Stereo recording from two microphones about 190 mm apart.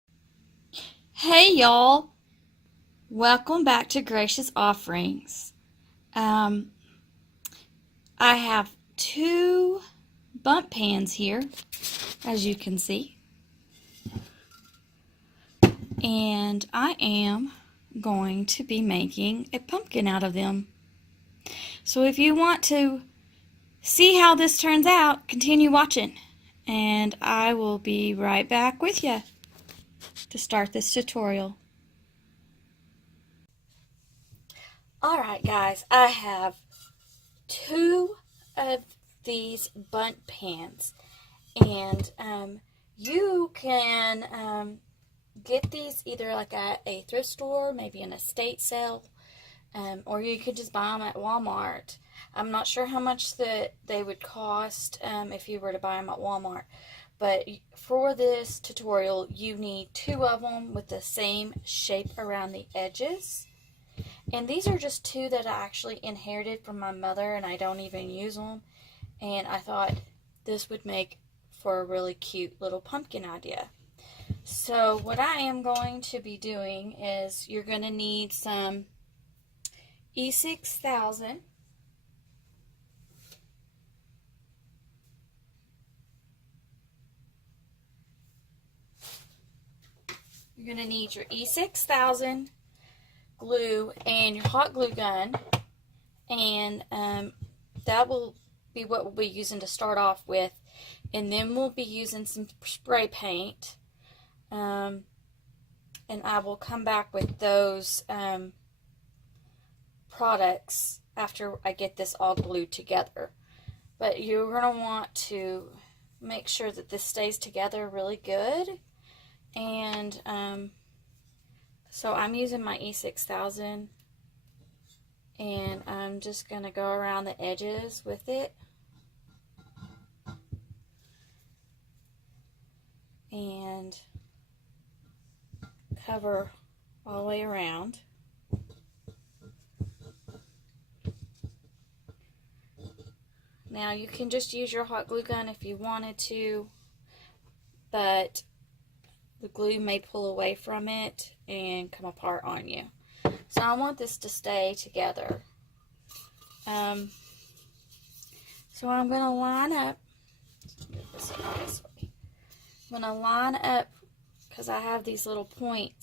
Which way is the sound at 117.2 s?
20° left (ahead or behind).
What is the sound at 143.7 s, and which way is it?
A woman's voice, 25° left (ahead or behind).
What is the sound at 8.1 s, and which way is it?
Speech, centre (ahead or behind).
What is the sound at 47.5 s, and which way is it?
Speech, 25° left (ahead or behind).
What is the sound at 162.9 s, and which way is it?
A woman's voice, 20° left (ahead or behind).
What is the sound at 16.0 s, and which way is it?
Speech, centre (ahead or behind).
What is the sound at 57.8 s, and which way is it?
Speech, 20° left (ahead or behind).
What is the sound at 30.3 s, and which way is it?
A woman's voice, 5° right (ahead or behind).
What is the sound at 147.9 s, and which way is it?
A woman's voice, 30° left (ahead or behind).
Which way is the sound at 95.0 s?
15° left (ahead or behind).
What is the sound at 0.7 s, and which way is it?
Speech, centre (ahead or behind).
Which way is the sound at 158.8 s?
35° left (ahead or behind).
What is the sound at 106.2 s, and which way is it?
A woman's voice, 25° left (ahead or behind).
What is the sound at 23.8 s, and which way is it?
A woman's voice, centre (ahead or behind).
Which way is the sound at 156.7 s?
30° left (ahead or behind).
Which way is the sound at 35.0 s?
20° left (ahead or behind).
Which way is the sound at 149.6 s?
35° left (ahead or behind).